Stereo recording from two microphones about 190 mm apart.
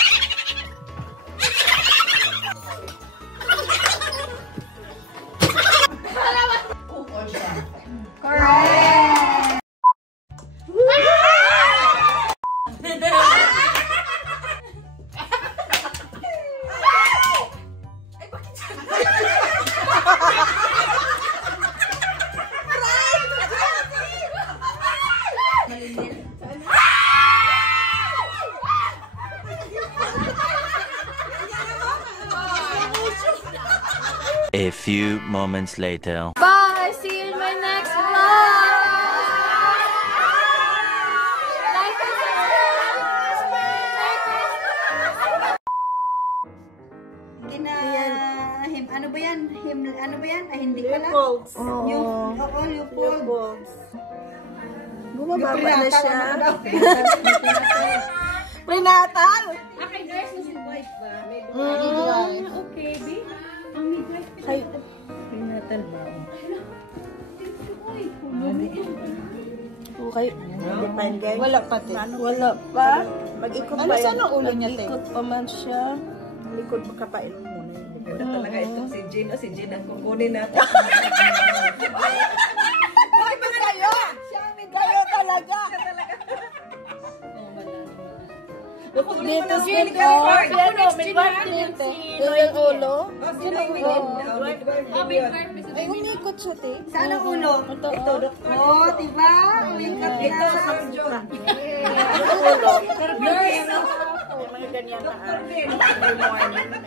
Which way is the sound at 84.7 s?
25° left (ahead or behind).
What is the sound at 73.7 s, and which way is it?
Speech, 25° right (ahead or behind).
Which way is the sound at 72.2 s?
25° left (ahead or behind).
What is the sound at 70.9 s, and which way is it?
Speech, 15° right (ahead or behind).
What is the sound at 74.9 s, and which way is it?
Music, 30° left (ahead or behind).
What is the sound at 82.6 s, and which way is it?
Giggle, 55° left (ahead or behind).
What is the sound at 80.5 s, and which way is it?
Music, 30° left (ahead or behind).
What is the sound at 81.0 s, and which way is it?
Snicker, 55° left (ahead or behind).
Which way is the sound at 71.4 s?
25° right (ahead or behind).